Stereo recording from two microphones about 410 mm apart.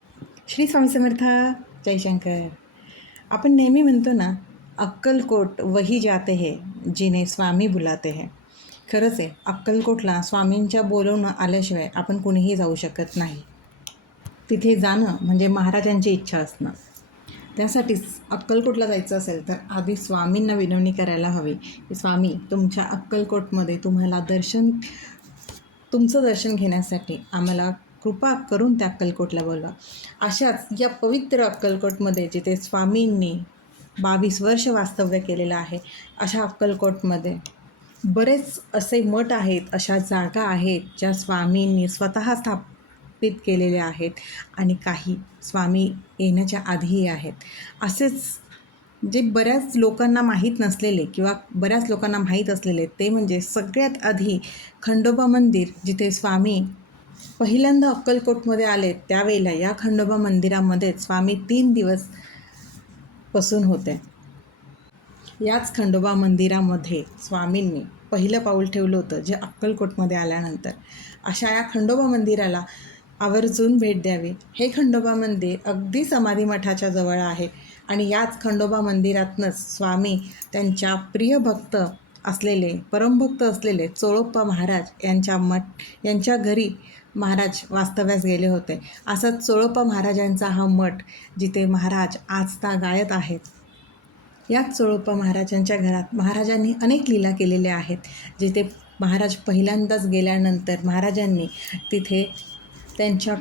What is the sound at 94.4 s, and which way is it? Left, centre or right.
Speech, left.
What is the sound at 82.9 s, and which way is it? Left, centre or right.
Speech, left.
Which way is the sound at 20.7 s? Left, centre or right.
Left.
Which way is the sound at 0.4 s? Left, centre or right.
Left.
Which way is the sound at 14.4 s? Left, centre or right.
Left.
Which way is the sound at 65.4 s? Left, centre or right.
Left.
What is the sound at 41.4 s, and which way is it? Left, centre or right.
Speech, left.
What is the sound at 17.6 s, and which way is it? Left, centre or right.
Speech, left.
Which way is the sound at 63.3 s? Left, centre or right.
Left.